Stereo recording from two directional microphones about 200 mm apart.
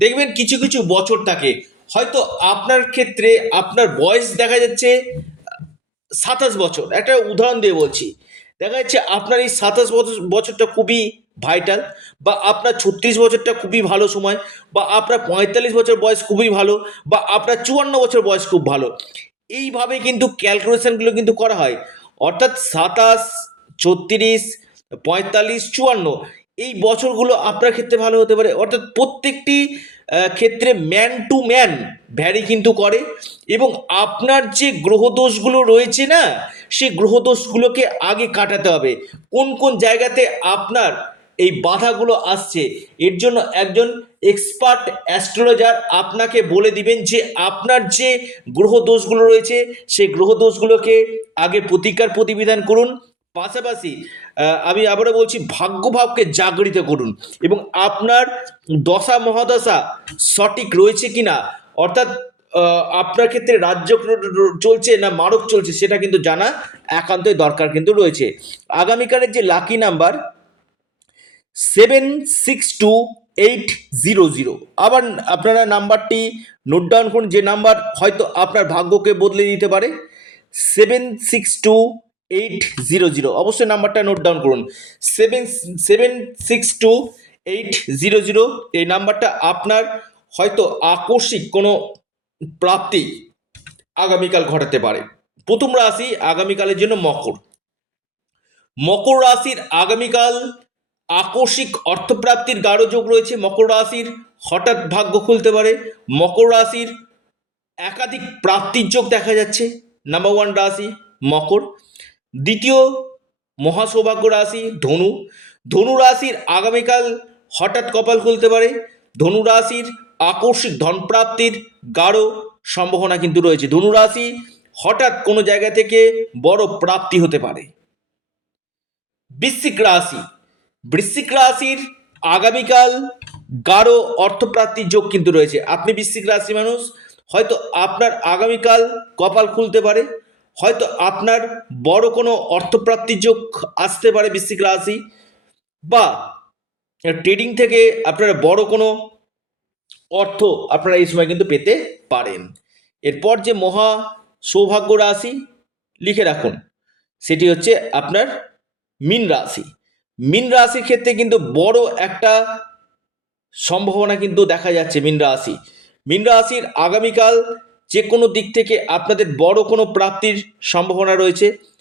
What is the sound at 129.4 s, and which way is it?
A man's voice, 35° right (ahead or behind).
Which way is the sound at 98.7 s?
30° right (ahead or behind).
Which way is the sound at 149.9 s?
30° right (ahead or behind).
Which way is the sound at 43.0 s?
30° right (ahead or behind).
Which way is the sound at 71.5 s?
20° right (ahead or behind).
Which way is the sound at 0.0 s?
35° right (ahead or behind).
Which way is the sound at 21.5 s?
30° right (ahead or behind).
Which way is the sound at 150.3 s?
25° right (ahead or behind).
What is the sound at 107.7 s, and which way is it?
Speech, 35° right (ahead or behind).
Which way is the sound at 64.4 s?
35° right (ahead or behind).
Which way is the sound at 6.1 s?
35° right (ahead or behind).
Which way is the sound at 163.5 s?
25° right (ahead or behind).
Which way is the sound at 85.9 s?
35° right (ahead or behind).